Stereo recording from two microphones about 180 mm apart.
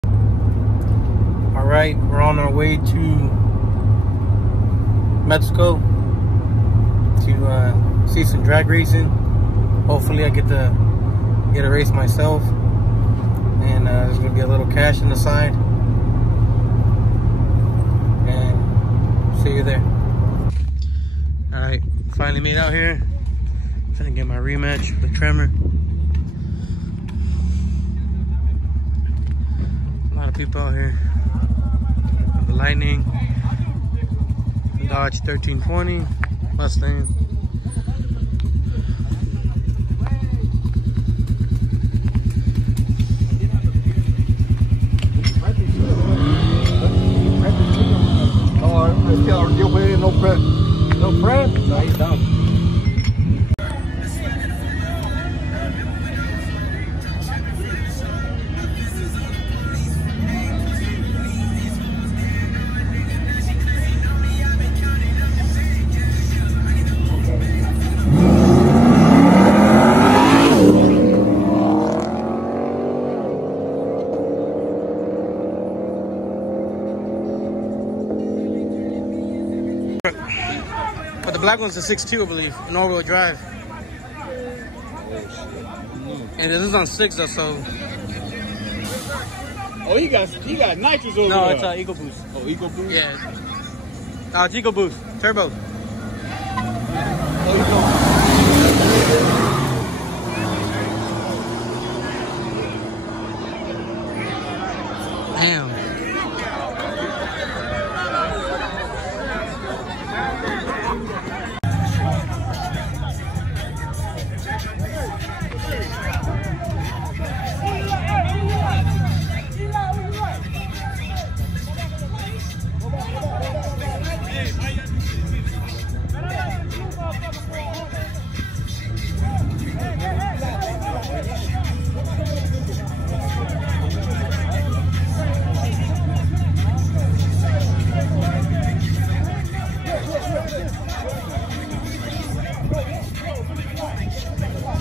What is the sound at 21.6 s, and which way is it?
Speech, 15° left (ahead or behind).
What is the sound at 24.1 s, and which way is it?
Speech, 10° left (ahead or behind).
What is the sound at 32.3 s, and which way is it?
Vehicle, 10° left (ahead or behind).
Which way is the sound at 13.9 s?
15° right (ahead or behind).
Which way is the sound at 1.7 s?
5° right (ahead or behind).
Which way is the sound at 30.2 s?
20° left (ahead or behind).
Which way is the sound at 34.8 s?
10° left (ahead or behind).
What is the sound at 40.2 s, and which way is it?
Music, 25° right (ahead or behind).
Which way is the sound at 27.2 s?
30° left (ahead or behind).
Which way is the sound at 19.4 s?
20° right (ahead or behind).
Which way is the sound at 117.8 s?
Centre (ahead or behind).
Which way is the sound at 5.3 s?
25° right (ahead or behind).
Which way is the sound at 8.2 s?
20° right (ahead or behind).